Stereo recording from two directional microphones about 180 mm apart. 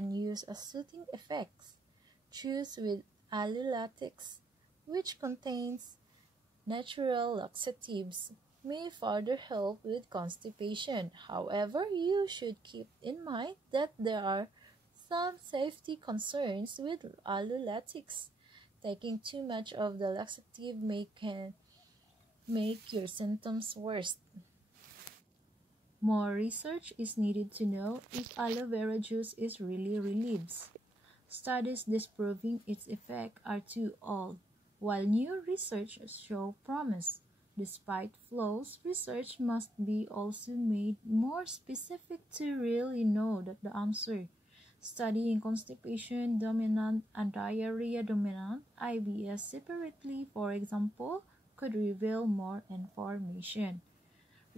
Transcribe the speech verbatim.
and use a soothing effects. Choose with Alulatex, which contains natural laxatives, may further help with constipation. However, you should keep in mind that there are some safety concerns with Alulatex. Taking too much of the laxative may can make your symptoms worse. More research is needed to know if aloe vera juice is really relieves. Studies disproving its effect are too old, while new research show promise. Despite flaws, research must be also made more specific to really know that the answer. Studying constipation dominant and diarrhea dominant I B S separately, for example, could reveal more information.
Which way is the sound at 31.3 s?
10° right (ahead or behind).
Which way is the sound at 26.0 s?
5° right (ahead or behind).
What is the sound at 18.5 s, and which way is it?
A woman's voice, 25° right (ahead or behind).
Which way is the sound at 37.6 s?
10° right (ahead or behind).